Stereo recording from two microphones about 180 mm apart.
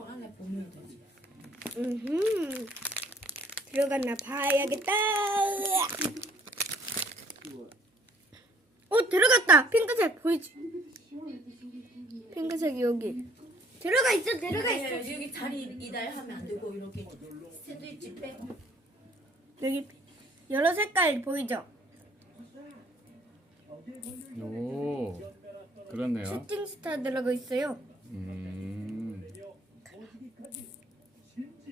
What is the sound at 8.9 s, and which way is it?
Speech, 10° right (ahead or behind).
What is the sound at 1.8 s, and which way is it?
Crumpling, 10° right (ahead or behind).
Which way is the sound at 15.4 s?
35° left (ahead or behind).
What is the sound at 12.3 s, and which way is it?
Speech, 15° right (ahead or behind).